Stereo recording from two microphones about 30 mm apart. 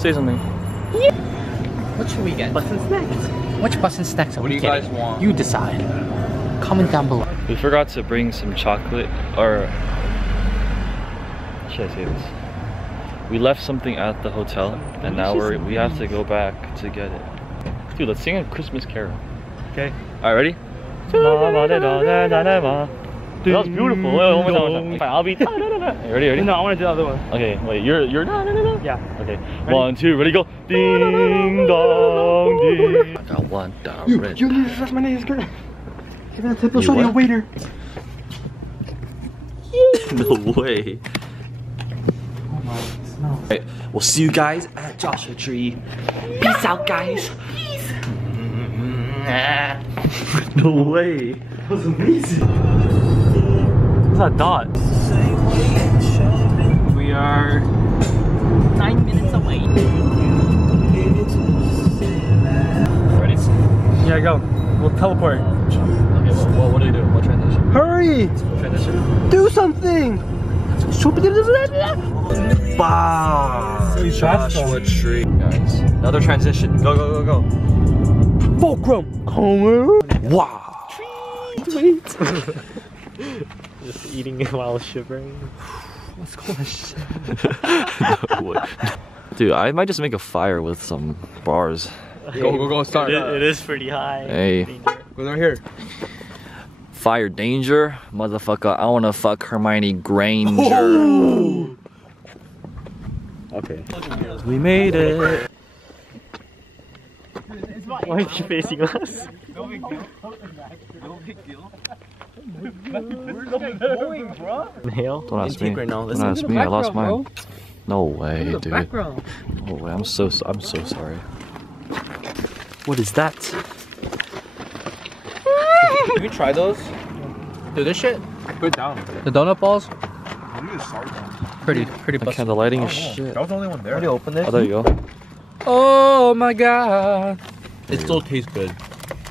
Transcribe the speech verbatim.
Say something. Yeah. What should we get? Bus and snacks. Which bus and snacks are we getting? What do you guys want? You decide. Comment down below. We forgot to bring some chocolate, or should I say this? We left something at the hotel, and now we're we have to go back to get it. Dude, let's sing a Christmas carol. Okay. Alright, ready? Dude, that was beautiful. Wait, one more time, one more time. Fine, I'll be. Hey, ready, ready? No, I want to do the other one. Okay, wait, you're, you're. Yeah. Okay. Ready? One, two, ready, go. Ding dong, ding. I got one down. You, red. You, that's my name. It's good. Give me a tip. Show you a waiter. No way. Oh my, it smells. Right, we'll see you guys at Joshua Tree. Peace out, guys. Peace. No way. That was amazing. What's that dot? We are nine minutes away. Ready? Yeah, go. We'll teleport. Okay, well, well, what do you do? What transition? Hurry! What transition? Do something! Bah! Joshua Tree. Guys, another transition. Go, go, go, go. Fulcrum! Wow! Wait. Just eating it while shivering. Let's go. No, dude, I might just make a fire with some bars. Go, go, go, start. It, it is pretty high. Hey. Go right here. Fire danger. Motherfucker, I wanna fuck Hermione Granger. Oh. Okay. We made it. Why are you facing us? No big deal. No big deal. Where's that going, bro? Inhale. Don't ask me. Right now. Don't ask me. I lost mine. No way, dude. Background. No way. I'm so. I'm so sorry. What is that? Have you tried those? Dude, this shit. Put it down. The donut balls. Pretty, pretty. The candlelighting is shit. That was the only one there. How do you open this? Oh, there you go. Oh my god. It still tastes good.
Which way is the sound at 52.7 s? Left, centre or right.
Centre.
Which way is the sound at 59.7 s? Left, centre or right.
Centre.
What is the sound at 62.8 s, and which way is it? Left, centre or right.
Vehicle, centre.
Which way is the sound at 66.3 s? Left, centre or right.
Centre.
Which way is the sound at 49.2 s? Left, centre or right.
Centre.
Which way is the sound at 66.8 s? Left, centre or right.
Centre.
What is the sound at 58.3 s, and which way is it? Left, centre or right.
Music, centre.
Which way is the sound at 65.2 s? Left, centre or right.
Centre.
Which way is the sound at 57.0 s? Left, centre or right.
Centre.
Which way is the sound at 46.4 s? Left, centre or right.
Centre.